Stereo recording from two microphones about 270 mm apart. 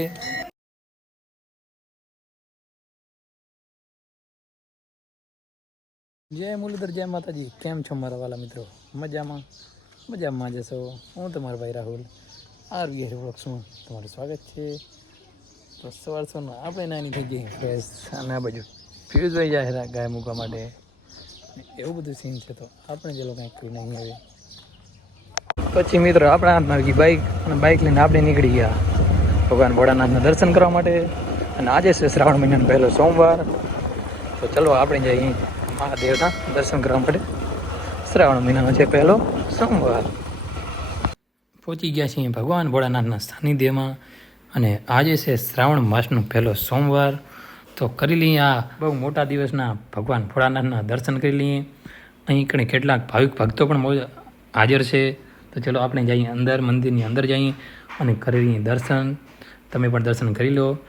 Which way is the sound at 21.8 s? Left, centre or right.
Centre.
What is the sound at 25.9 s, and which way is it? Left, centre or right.
Speech, centre.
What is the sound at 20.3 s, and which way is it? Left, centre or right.
Speech, centre.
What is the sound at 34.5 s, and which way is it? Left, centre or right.
Speech, centre.